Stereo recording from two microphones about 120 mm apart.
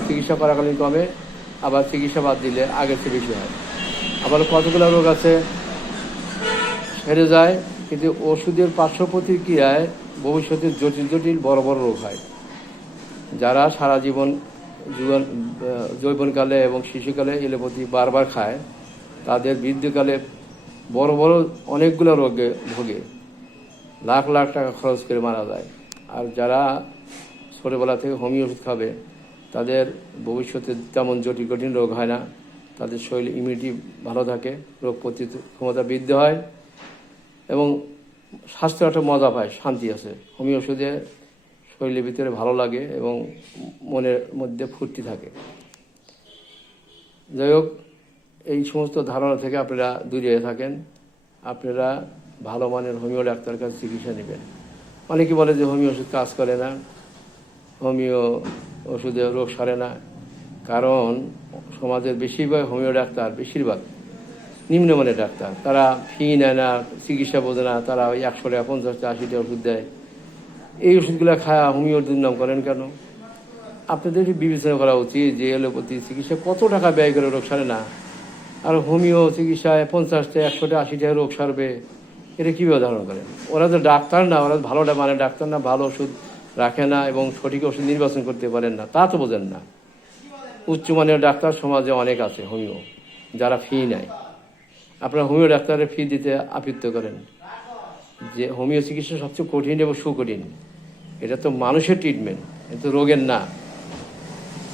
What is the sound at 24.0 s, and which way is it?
A man's voice, 15° left (ahead or behind).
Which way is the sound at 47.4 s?
15° left (ahead or behind).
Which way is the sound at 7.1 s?
10° left (ahead or behind).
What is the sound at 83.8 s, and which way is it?
A man's voice, 10° left (ahead or behind).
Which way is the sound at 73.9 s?
15° left (ahead or behind).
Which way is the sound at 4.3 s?
15° left (ahead or behind).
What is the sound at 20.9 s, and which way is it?
A man's voice, 15° left (ahead or behind).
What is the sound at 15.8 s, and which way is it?
A man's voice, 15° left (ahead or behind).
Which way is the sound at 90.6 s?
10° left (ahead or behind).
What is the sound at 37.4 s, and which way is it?
A man's voice, 15° left (ahead or behind).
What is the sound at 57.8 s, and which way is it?
Speech, 15° left (ahead or behind).